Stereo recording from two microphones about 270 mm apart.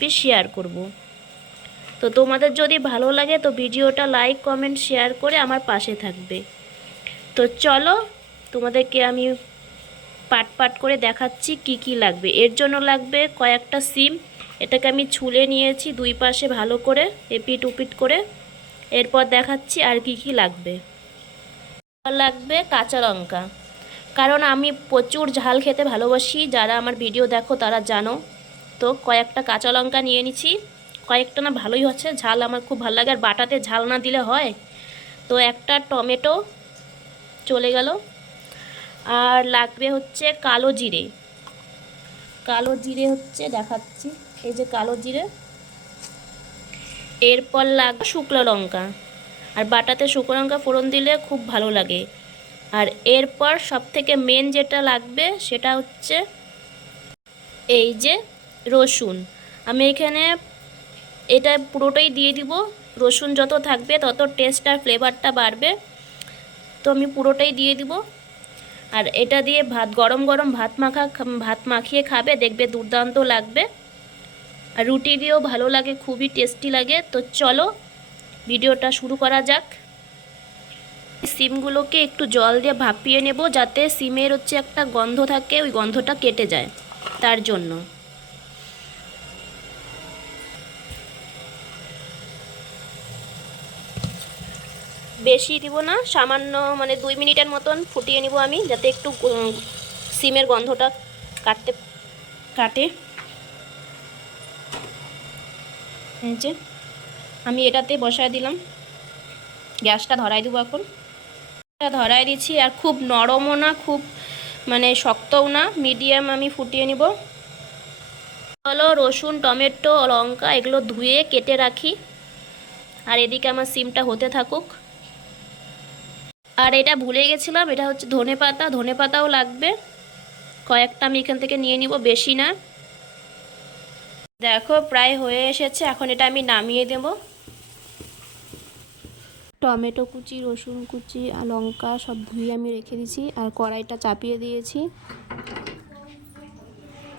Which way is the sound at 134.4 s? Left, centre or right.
Centre.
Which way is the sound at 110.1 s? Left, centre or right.
Centre.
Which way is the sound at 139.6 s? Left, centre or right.
Right.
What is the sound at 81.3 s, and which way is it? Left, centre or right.
A woman's voice, centre.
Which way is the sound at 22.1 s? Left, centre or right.
Centre.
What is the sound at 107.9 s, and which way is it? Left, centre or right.
Speech, centre.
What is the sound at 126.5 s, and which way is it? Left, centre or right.
A woman's voice, centre.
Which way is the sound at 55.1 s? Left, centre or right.
Centre.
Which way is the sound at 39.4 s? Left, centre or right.
Centre.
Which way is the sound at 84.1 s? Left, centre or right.
Centre.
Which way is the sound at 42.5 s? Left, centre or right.
Centre.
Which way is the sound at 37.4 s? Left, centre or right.
Centre.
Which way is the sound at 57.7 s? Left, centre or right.
Centre.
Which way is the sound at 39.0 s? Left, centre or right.
Centre.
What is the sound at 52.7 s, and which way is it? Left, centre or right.
A woman's voice, centre.